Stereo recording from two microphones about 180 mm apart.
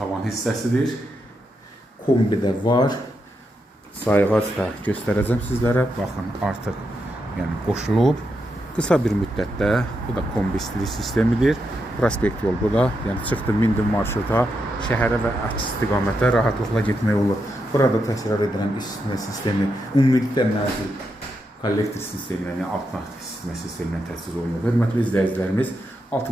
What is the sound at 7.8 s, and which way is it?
Speech, centre (ahead or behind).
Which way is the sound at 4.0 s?
10° left (ahead or behind).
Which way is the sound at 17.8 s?
20° left (ahead or behind).